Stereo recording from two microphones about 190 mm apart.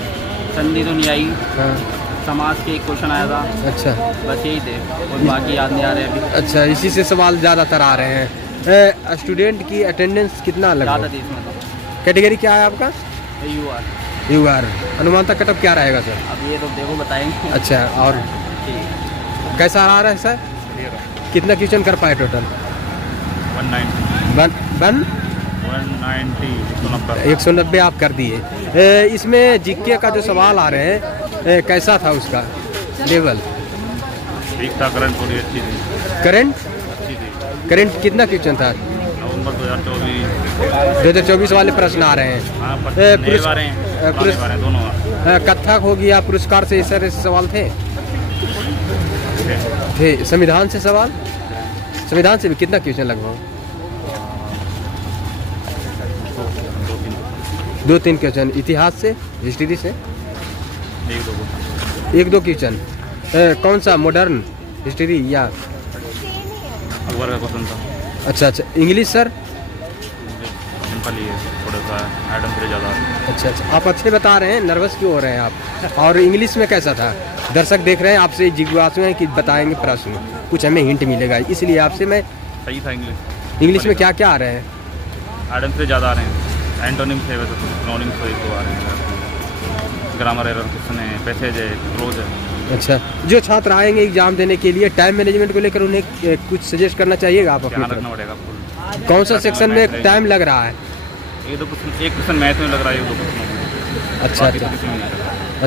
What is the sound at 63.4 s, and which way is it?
Speech, 55° left (ahead or behind).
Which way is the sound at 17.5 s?
50° left (ahead or behind).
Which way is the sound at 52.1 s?
55° left (ahead or behind).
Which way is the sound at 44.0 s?
55° left (ahead or behind).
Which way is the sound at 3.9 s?
55° left (ahead or behind).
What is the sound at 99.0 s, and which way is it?
Speech, 55° left (ahead or behind).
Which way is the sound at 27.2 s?
50° left (ahead or behind).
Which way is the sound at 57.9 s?
55° left (ahead or behind).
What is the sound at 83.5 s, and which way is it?
Speech, 55° left (ahead or behind).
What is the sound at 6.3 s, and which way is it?
Speech, 55° left (ahead or behind).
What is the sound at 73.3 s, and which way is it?
Speech, 55° left (ahead or behind).